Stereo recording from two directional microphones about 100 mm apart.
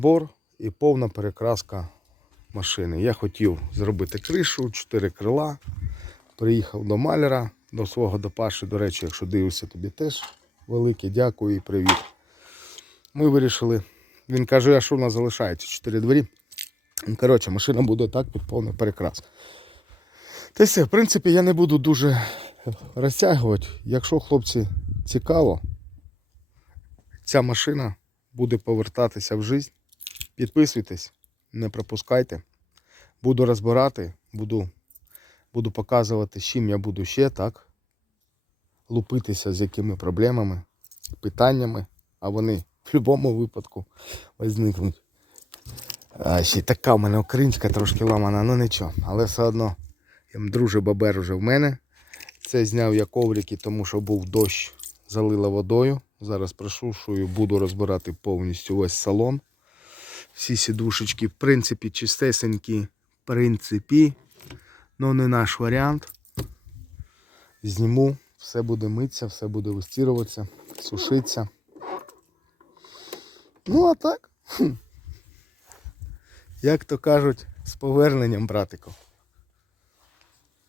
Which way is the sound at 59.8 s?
15° right (ahead or behind).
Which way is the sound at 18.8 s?
40° right (ahead or behind).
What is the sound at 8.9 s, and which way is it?
Speech, 30° right (ahead or behind).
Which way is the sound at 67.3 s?
20° right (ahead or behind).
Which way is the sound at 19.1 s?
55° right (ahead or behind).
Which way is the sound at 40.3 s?
40° right (ahead or behind).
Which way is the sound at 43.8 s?
60° right (ahead or behind).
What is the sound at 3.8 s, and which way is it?
Speech, 5° right (ahead or behind).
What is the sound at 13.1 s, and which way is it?
Speech, 10° right (ahead or behind).